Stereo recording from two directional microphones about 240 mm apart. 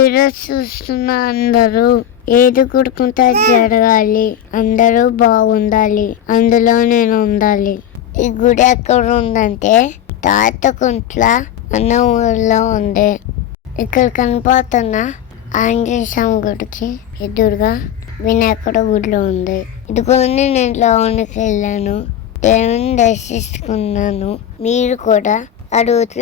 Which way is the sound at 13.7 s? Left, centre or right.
Left.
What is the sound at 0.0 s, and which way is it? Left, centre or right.
Child singing, left.